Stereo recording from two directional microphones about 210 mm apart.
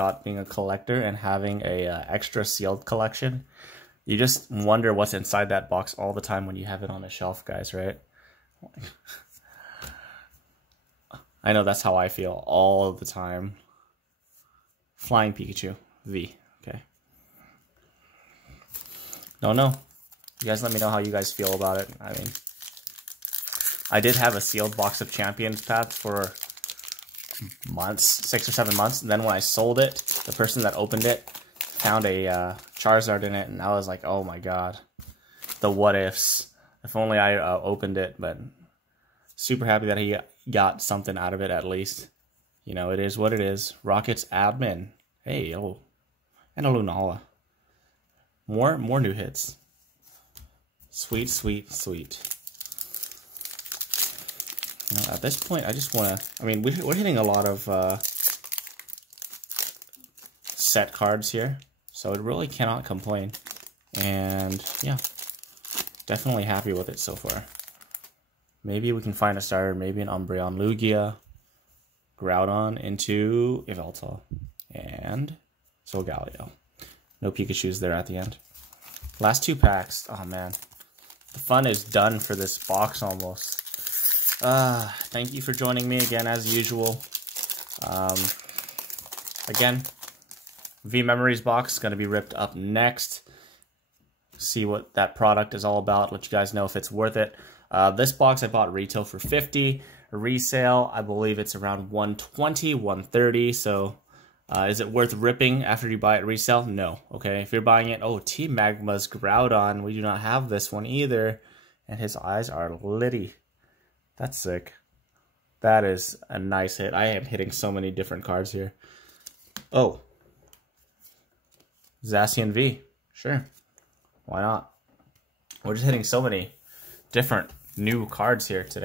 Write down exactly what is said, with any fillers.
about being a collector and having a uh, extra sealed collection. You just wonder what's inside that box all the time when you have it on a shelf, guys, right? I know that's how I feel all of the time. Flying Pikachu V. Okay. Don't know. You guys let me know how you guys feel about it. I mean, I did have a sealed box of Champions Path for months, six or seven months. And then when I sold it, the person that opened it found a uh, Charizard in it. And I was like, oh my god. The what ifs. If only I uh, opened it. But super happy that he got something out of it at least. You know, it is what it is. Rockets admin. Hey, oh. And a Lunala. More, more new hits. Sweet, sweet, sweet. You know, at this point, I just want to... I mean, we're, we're hitting a lot of uh, set cards here. So it really cannot complain. And, yeah. Definitely happy with it so far. Maybe we can find a starter. Maybe an Umbreon, Lugia. Groudon into Yveltal. And Solgaleo. No Pikachus there at the end. Last two packs. Oh, man. The fun is done for this box almost. Uh, thank you for joining me again as usual. Um, again, V Memories box is going to be ripped up next. See what that product is all about. Let you guys know if it's worth it. Uh, this box I bought retail for fifty dollars. Resale, I believe it's around one twenty, one thirty. So uh, is it worth ripping after you buy it resale? No. Okay, if you're buying it, oh, Team Magma's Groudon. We do not have this one either. And his eyes are litty. That's sick. That is a nice hit. I am hitting so many different cards here. Oh. Zacian V. Sure. Why not? We're just hitting so many different new cards here today.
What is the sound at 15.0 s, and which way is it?
Speech, 35° right (ahead or behind).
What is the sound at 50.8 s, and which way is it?
Speech, 25° right (ahead or behind).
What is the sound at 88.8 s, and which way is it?
Crumpling, 15° right (ahead or behind).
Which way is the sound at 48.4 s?
30° right (ahead or behind).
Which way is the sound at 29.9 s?
10° right (ahead or behind).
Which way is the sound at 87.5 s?
15° right (ahead or behind).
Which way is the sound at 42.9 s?
30° right (ahead or behind).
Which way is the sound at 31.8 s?
20° right (ahead or behind).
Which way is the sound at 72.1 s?
30° right (ahead or behind).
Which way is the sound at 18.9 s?
25° right (ahead or behind).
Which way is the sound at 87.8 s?
20° right (ahead or behind).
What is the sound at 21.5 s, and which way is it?
Speech, 15° right (ahead or behind).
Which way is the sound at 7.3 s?
10° right (ahead or behind).